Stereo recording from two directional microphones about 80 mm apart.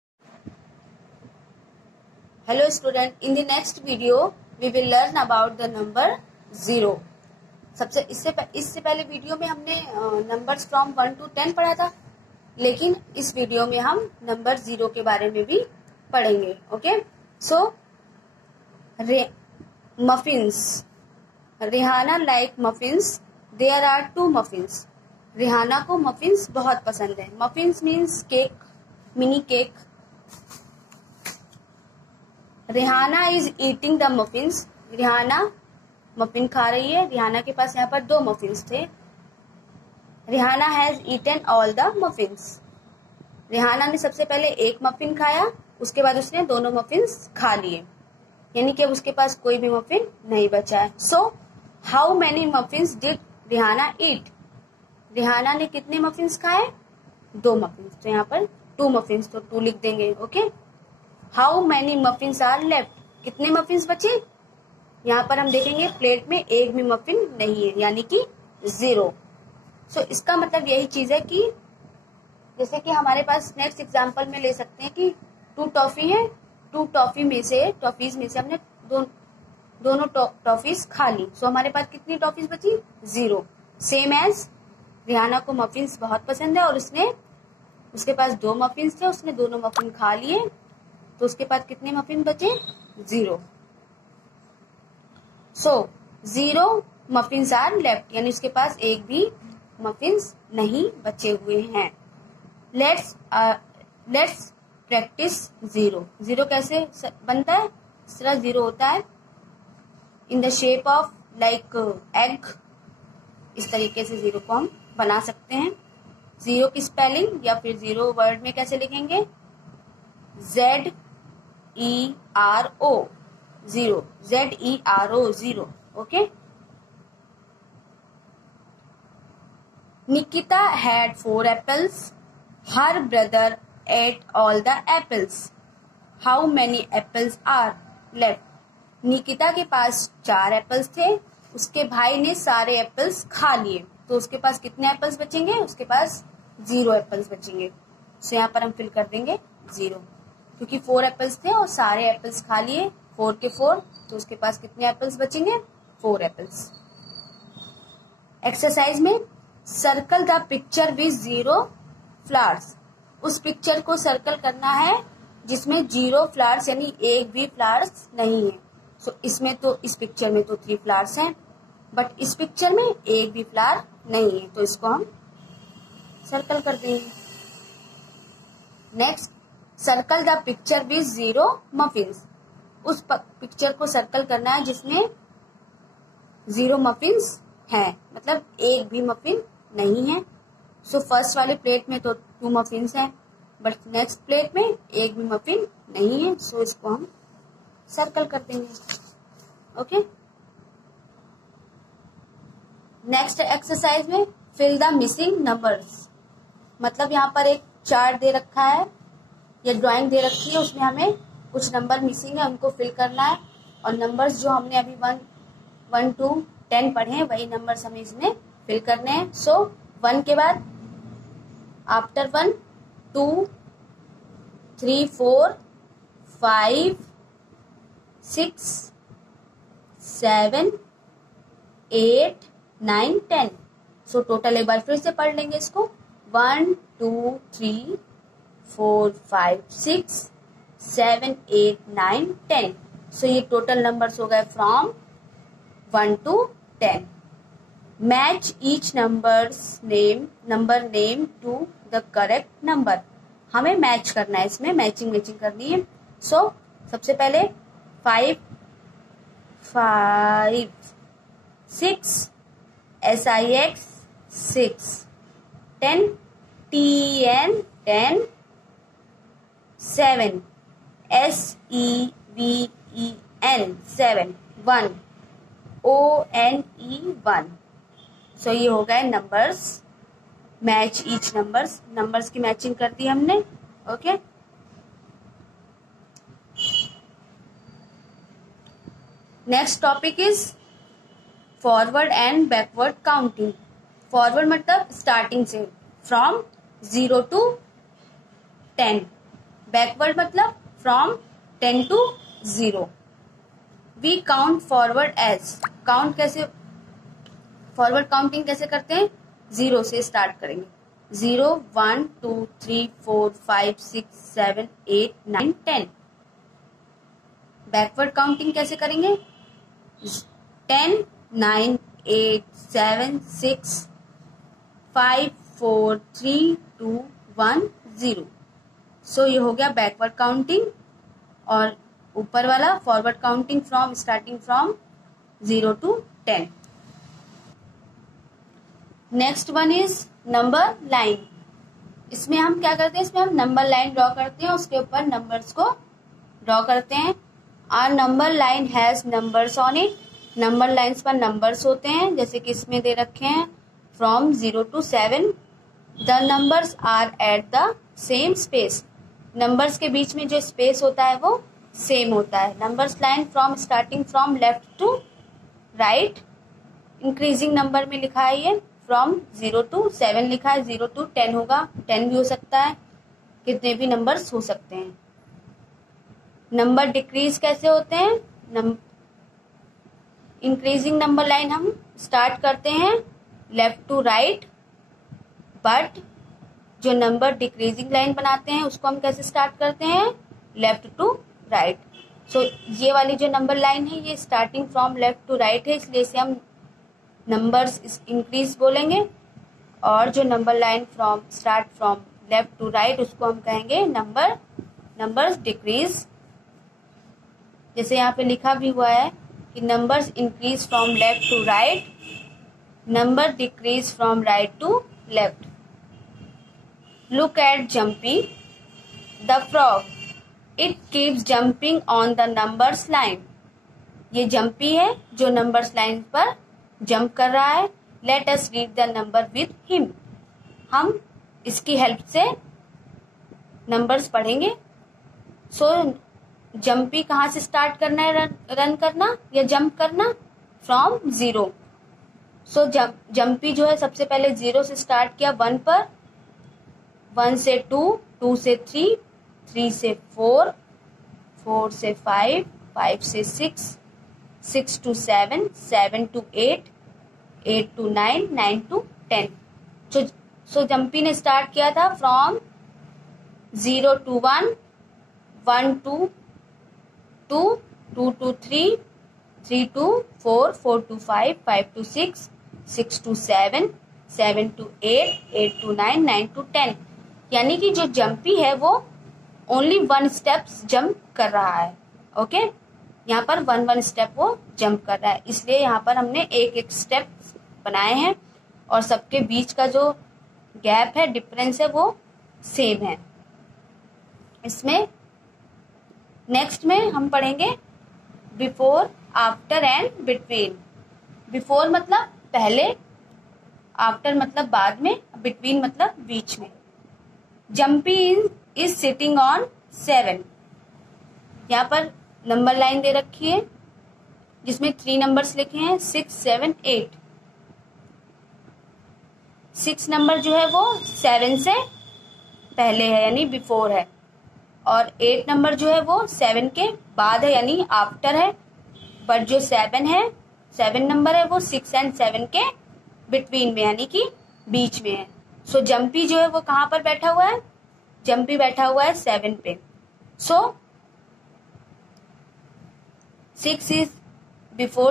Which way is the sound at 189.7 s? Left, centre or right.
Left.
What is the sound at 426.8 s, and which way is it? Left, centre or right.
A woman's voice, centre.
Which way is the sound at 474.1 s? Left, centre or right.
Centre.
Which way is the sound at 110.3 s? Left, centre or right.
Left.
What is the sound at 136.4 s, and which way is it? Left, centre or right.
A woman's voice, left.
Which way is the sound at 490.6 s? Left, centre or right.
Centre.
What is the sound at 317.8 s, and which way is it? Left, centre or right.
A woman's voice, left.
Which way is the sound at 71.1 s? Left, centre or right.
Left.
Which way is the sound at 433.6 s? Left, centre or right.
Centre.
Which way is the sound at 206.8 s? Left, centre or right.
Left.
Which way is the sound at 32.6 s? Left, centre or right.
Left.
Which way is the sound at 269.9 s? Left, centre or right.
Left.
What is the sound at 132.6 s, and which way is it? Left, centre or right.
A woman's voice, left.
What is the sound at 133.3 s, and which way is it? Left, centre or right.
A woman's voice, left.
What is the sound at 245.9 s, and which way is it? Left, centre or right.
A woman's voice, left.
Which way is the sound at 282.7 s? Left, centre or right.
Left.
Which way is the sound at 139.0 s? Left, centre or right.
Left.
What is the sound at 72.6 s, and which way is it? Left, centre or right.
A woman's voice, left.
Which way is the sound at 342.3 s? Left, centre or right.
Centre.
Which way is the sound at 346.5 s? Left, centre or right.
Centre.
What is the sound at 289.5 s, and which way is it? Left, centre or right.
A woman's voice, left.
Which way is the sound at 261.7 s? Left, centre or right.
Left.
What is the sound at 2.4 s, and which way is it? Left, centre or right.
A woman's voice, left.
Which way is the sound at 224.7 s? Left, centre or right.
Centre.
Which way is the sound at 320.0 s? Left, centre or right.
Left.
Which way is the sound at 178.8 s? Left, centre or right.
Left.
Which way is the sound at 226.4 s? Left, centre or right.
Centre.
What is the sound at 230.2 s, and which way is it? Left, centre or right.
A woman's voice, centre.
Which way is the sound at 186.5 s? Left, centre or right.
Left.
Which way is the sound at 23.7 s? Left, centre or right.
Left.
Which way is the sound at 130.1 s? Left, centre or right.
Left.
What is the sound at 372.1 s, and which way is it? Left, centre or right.
A woman's voice, centre.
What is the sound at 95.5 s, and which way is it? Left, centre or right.
A woman's voice, left.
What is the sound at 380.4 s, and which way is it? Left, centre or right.
A woman's voice, centre.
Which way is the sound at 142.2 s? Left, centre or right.
Left.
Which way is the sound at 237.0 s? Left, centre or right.
Left.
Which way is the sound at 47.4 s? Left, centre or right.
Left.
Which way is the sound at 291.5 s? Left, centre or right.
Left.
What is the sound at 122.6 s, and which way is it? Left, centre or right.
A woman's voice, left.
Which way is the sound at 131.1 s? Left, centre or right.
Left.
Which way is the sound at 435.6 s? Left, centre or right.
Centre.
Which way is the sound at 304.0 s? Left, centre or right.
Left.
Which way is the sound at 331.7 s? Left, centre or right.
Left.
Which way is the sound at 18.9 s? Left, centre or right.
Left.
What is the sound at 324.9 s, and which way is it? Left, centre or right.
A woman's voice, left.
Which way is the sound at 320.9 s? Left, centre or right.
Left.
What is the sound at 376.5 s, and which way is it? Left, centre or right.
A woman's voice, centre.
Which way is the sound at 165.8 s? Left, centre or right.
Left.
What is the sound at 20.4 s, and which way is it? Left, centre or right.
A woman's voice, left.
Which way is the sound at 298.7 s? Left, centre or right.
Left.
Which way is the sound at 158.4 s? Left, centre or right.
Left.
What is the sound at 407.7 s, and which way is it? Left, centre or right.
Speech, centre.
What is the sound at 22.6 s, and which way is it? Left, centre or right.
A woman's voice, left.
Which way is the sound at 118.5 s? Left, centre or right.
Left.